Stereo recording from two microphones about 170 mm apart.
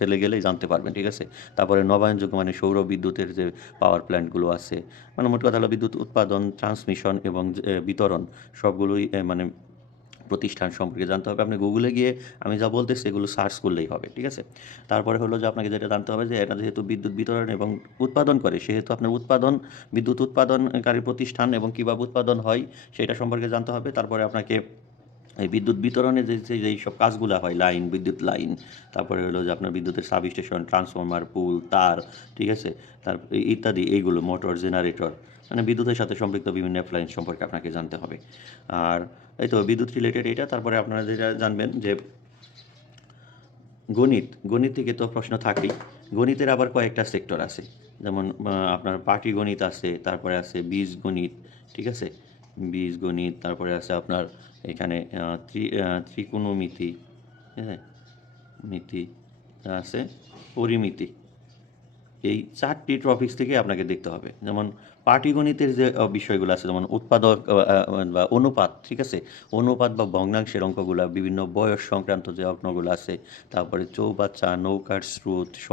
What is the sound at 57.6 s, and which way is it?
Speech, 45° left (ahead or behind).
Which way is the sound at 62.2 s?
45° left (ahead or behind).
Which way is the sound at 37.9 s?
50° left (ahead or behind).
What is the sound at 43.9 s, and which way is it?
Speech, 50° left (ahead or behind).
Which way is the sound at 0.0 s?
55° left (ahead or behind).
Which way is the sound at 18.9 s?
55° left (ahead or behind).